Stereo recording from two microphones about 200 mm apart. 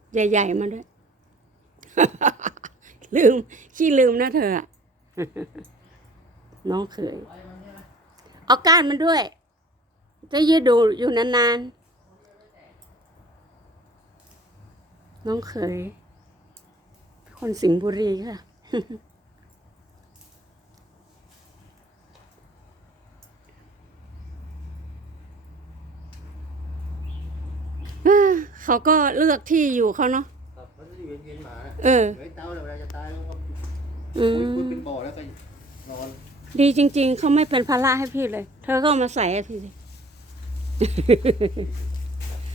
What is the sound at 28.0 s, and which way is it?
Speech, 40° right (ahead or behind).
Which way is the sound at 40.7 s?
30° right (ahead or behind).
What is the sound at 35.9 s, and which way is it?
Speech, 45° left (ahead or behind).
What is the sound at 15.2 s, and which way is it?
A woman's voice, 20° right (ahead or behind).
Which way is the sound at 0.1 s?
35° right (ahead or behind).